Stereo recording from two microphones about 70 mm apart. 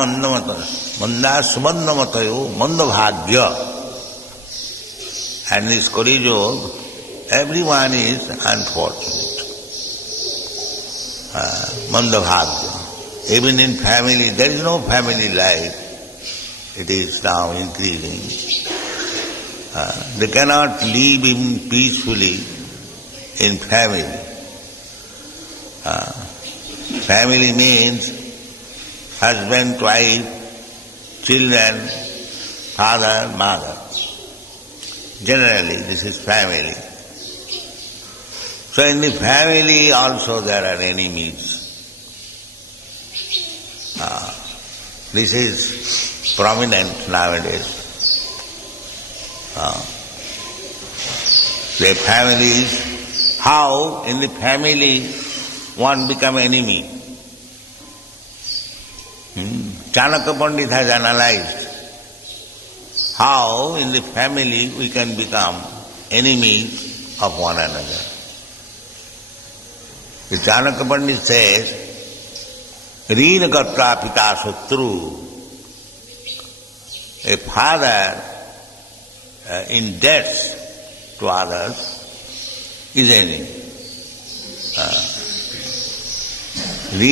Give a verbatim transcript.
मंदमत Manda सुमंदमतयो मंदभाग्य. And this Kali Yuga, everyone is unfortunate. Uh, mandabhagya. Even in family, there is no family life. It is now increasing. Uh, they cannot live even peacefully in family. Uh, family means husband, wife, children, father, mother. Generally, this is family. So in the family also there are enemies. Uh, this is prominent nowadays. Uh, the families, how in the family one become enemy. Hmm? Chanakya Pandit has analyzed how in the family we can become enemies of one another. The Chanakya Pandit says, Rina Karta Pita Sutru. A father uh, in debts to others is enemy. Uh,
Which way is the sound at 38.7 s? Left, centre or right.
Right.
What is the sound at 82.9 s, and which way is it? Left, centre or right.
A man's voice, right.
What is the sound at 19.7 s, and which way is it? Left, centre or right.
A man's voice, right.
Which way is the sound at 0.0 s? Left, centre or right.
Right.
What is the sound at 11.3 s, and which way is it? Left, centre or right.
A man's voice, right.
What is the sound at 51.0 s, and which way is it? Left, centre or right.
A man's voice, right.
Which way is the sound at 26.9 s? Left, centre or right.
Right.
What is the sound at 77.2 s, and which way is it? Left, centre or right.
A man's voice, right.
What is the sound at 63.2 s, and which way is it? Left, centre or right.
A man's voice, right.